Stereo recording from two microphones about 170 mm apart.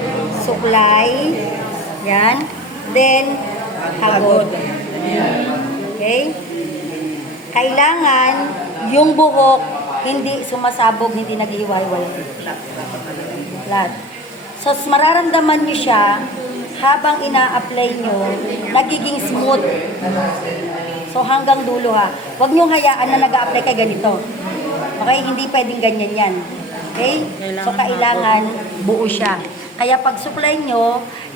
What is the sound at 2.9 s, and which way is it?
A woman's voice, 45° left (ahead or behind).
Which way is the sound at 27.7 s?
35° left (ahead or behind).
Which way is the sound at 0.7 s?
40° left (ahead or behind).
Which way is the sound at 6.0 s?
45° left (ahead or behind).